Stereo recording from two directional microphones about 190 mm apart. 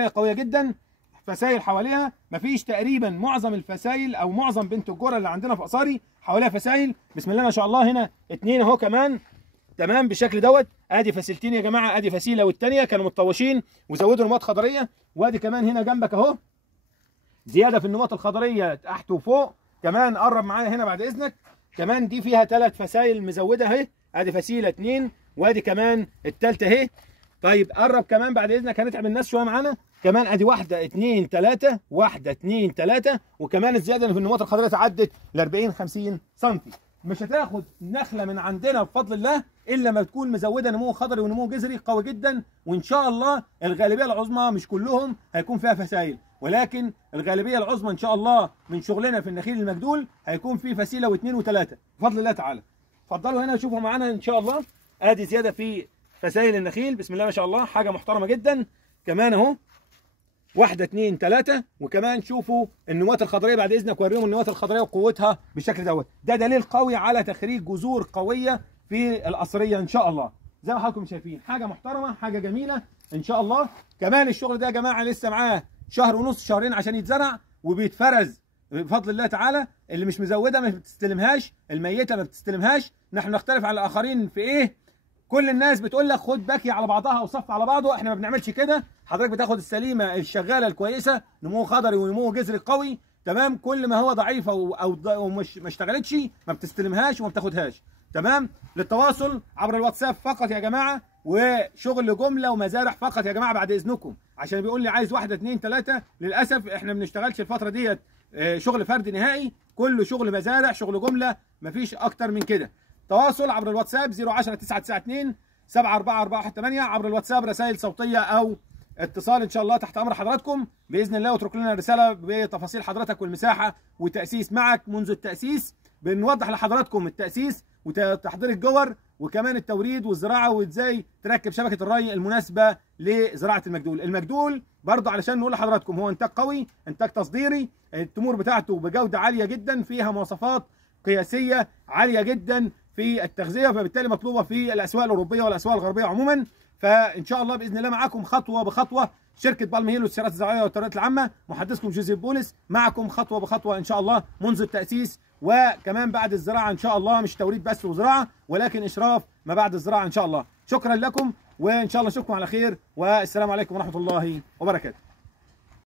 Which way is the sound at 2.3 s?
35° right (ahead or behind).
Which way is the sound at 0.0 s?
20° right (ahead or behind).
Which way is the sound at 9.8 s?
50° right (ahead or behind).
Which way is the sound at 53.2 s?
25° right (ahead or behind).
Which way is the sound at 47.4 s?
15° right (ahead or behind).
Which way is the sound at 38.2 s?
20° right (ahead or behind).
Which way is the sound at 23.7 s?
50° right (ahead or behind).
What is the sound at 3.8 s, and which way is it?
Speech, 25° right (ahead or behind).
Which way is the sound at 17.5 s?
25° right (ahead or behind).